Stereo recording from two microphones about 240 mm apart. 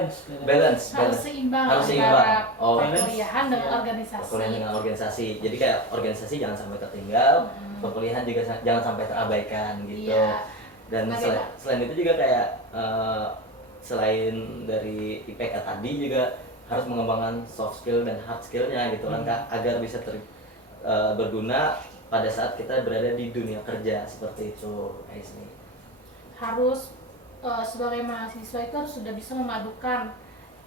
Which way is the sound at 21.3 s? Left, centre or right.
Centre.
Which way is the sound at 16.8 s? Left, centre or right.
Left.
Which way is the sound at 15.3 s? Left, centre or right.
Centre.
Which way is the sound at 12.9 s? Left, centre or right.
Left.